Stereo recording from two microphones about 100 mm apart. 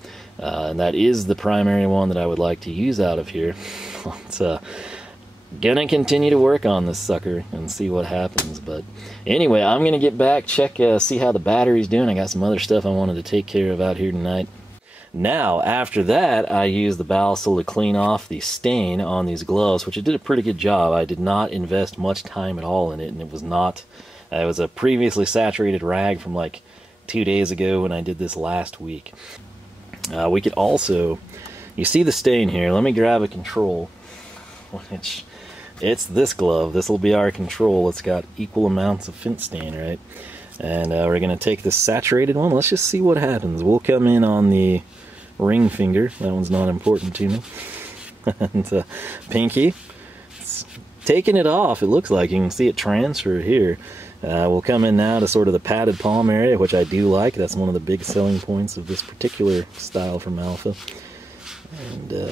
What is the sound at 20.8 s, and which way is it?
Speech, centre (ahead or behind).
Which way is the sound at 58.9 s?
5° right (ahead or behind).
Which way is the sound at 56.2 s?
30° right (ahead or behind).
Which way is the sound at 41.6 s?
25° right (ahead or behind).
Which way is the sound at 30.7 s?
15° right (ahead or behind).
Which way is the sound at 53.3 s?
20° right (ahead or behind).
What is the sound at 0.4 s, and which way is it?
Speech, centre (ahead or behind).